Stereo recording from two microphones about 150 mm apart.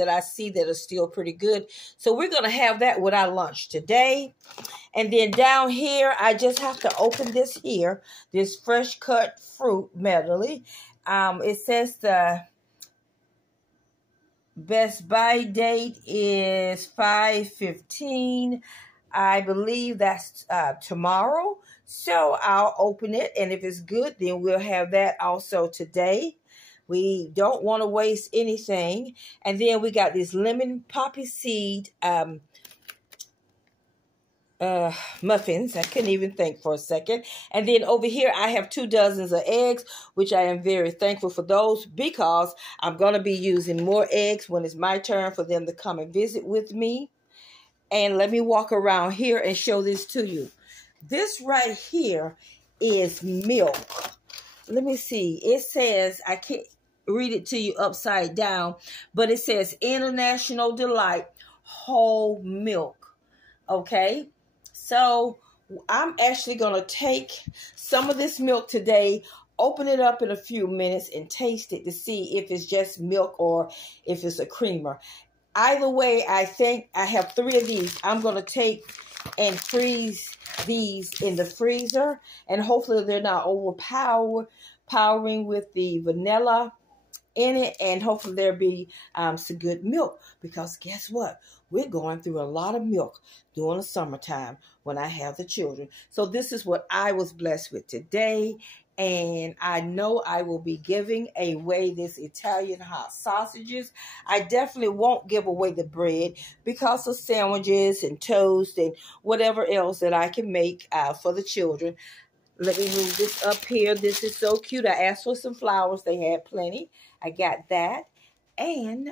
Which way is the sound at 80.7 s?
20° left (ahead or behind).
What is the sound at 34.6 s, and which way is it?
Speech, 5° left (ahead or behind).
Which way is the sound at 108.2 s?
5° right (ahead or behind).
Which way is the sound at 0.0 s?
Centre (ahead or behind).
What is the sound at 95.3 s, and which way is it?
Speech, 20° left (ahead or behind).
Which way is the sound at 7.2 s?
5° left (ahead or behind).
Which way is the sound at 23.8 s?
5° left (ahead or behind).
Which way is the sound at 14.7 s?
10° left (ahead or behind).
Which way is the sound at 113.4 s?
10° right (ahead or behind).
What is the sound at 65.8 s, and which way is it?
Speech, 20° left (ahead or behind).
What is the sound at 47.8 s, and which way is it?
Speech, centre (ahead or behind).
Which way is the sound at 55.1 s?
10° left (ahead or behind).